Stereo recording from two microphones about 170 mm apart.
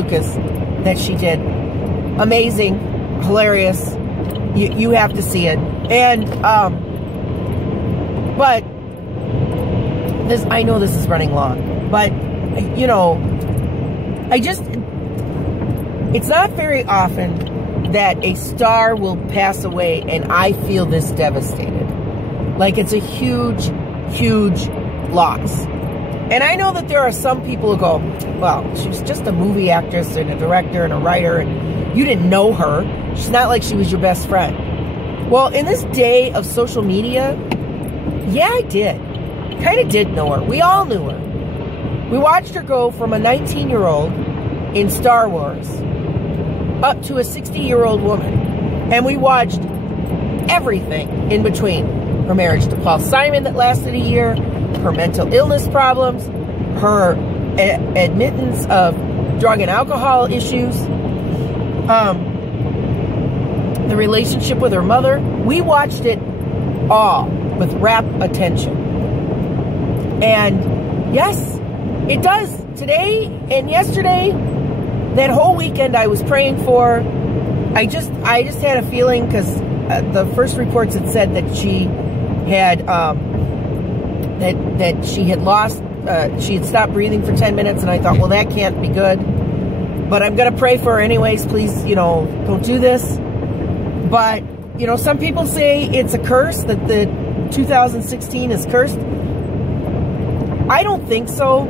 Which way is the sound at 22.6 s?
15° right (ahead or behind).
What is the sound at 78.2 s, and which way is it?
Speech, 10° right (ahead or behind).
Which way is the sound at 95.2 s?
15° right (ahead or behind).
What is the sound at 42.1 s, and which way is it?
Speech, 10° right (ahead or behind).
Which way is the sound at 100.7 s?
15° right (ahead or behind).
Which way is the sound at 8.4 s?
10° right (ahead or behind).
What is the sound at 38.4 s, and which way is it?
Speech, 15° right (ahead or behind).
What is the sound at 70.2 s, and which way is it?
Speech, 15° right (ahead or behind).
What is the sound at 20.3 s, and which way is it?
Speech, 10° right (ahead or behind).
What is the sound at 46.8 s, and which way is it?
Speech, 10° right (ahead or behind).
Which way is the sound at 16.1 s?
15° right (ahead or behind).